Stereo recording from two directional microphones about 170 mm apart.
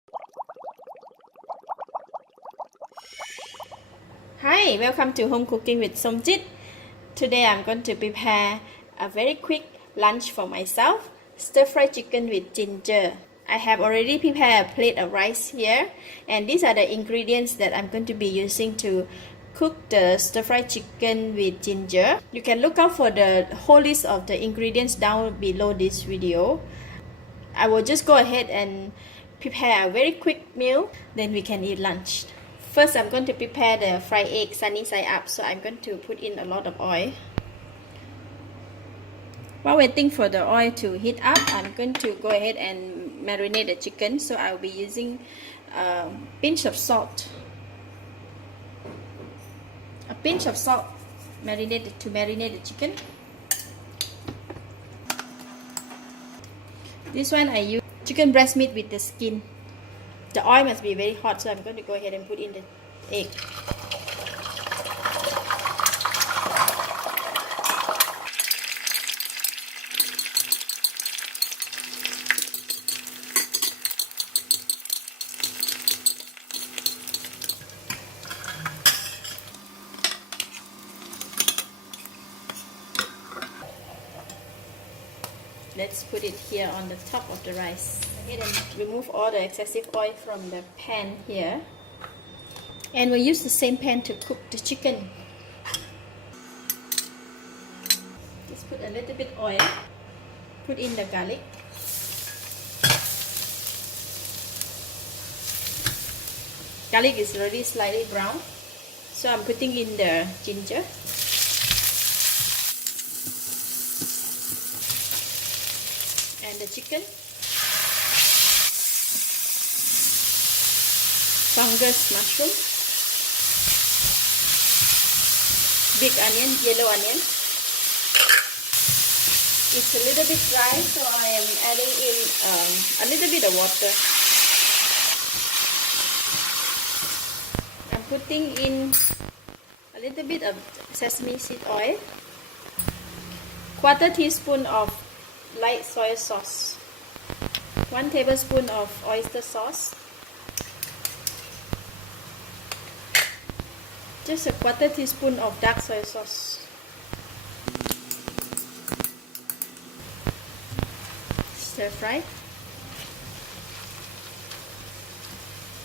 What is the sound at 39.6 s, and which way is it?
A woman's voice, 60° right (ahead or behind).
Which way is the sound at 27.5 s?
45° left (ahead or behind).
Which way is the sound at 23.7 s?
50° left (ahead or behind).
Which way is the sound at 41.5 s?
45° right (ahead or behind).